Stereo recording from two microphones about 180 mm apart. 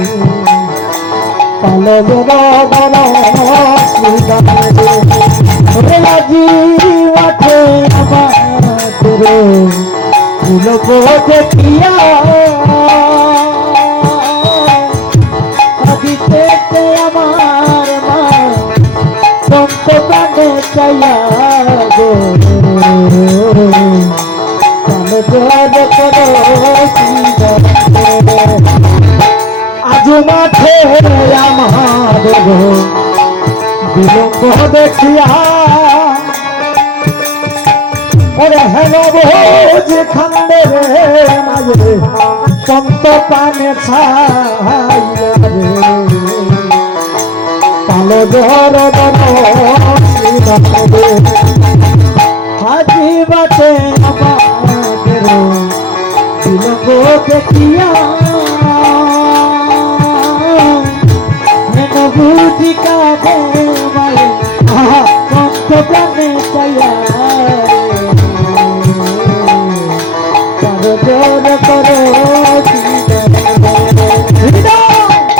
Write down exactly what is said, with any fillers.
রাজি মাঠে আমাদের দেখিয়া আদিতে আমার মা তন্ত প্রাণে চাইয়া গো আজ মাঠে আমার বিলম্ব দেখিয়া ওরে হেন যে খান্দে রে মাঝে তন্ত পানে ছাইয়া রে পালো জহর হাজি বাটে আমাদের বিলম্ব দেখিয়া হেন বুঝি কাবে মায়ে তন্ত প্রাণে চাইয়া জোর করো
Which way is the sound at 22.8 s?
30° left (ahead or behind).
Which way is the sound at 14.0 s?
40° left (ahead or behind).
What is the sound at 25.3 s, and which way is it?
Music, 35° left (ahead or behind).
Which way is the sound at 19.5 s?
30° left (ahead or behind).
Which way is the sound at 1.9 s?
30° left (ahead or behind).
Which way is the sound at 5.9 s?
35° left (ahead or behind).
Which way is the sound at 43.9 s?
40° left (ahead or behind).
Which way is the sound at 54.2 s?
30° left (ahead or behind).